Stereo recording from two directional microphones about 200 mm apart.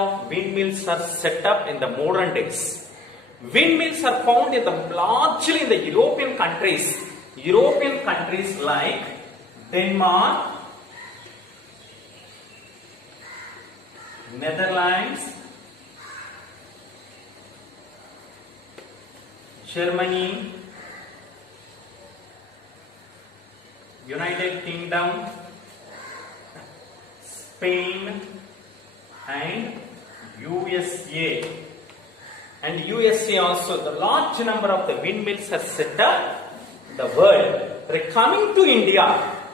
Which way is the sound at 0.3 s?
Centre (ahead or behind).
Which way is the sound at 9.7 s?
15° left (ahead or behind).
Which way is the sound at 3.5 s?
Centre (ahead or behind).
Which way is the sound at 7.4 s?
Centre (ahead or behind).